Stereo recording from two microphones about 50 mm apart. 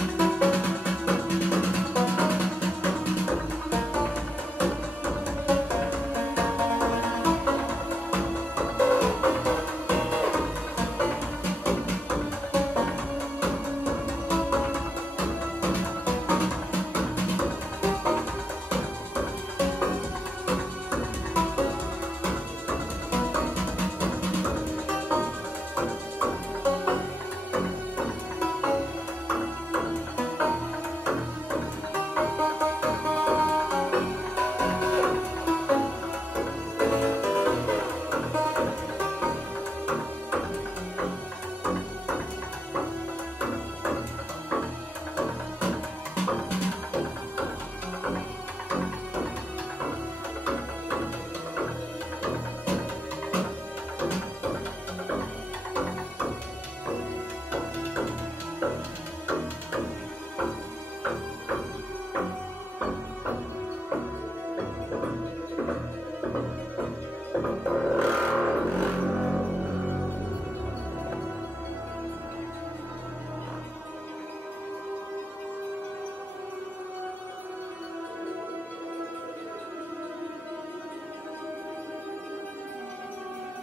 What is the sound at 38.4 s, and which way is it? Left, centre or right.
Music, right.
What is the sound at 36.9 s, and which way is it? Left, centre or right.
Music, left.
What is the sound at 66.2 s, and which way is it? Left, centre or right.
Music, right.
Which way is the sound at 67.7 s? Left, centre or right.
Left.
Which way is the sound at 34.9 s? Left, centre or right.
Right.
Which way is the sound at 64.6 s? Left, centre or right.
Right.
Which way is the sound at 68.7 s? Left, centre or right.
Right.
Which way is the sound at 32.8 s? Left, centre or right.
Left.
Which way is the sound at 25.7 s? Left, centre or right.
Left.